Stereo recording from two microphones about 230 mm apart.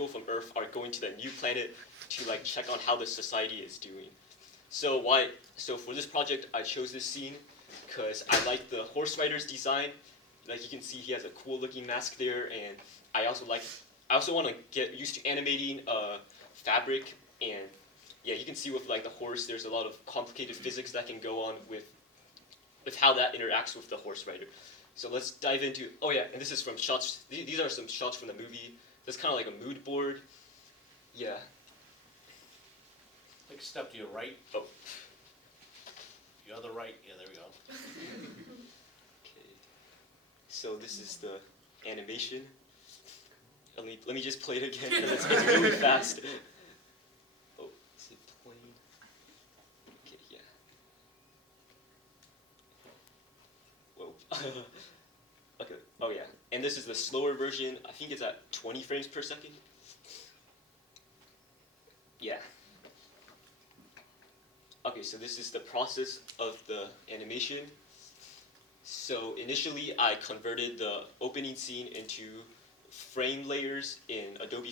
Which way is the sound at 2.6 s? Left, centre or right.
Left.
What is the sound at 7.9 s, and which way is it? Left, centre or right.
Speech, left.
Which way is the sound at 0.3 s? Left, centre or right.
Left.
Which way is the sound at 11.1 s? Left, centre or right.
Left.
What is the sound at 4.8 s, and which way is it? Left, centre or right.
Speech, left.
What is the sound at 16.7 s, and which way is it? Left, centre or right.
Speech, left.